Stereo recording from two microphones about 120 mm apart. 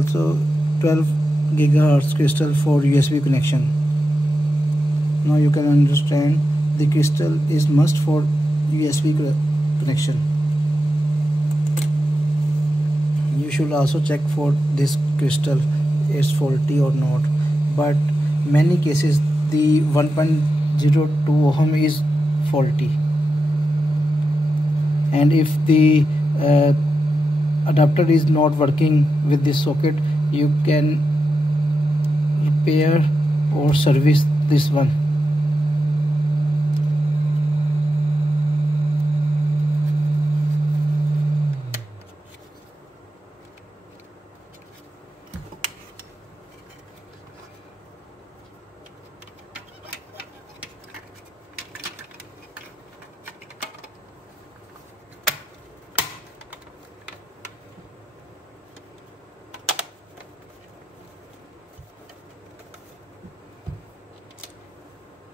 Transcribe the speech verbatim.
So twelve gigahertz crystal for U S B connection. Now you can understand the crystal is must for U S B connection. You should also check for this crystal is faulty or not, but many cases the one point zero two ohm is faulty, and if the uh, adapter is not working with this socket, you can repair or service this one.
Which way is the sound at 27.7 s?
55° left (ahead or behind).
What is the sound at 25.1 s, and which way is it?
A man's voice, 50° left (ahead or behind).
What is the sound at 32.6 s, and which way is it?
A man's voice, 55° left (ahead or behind).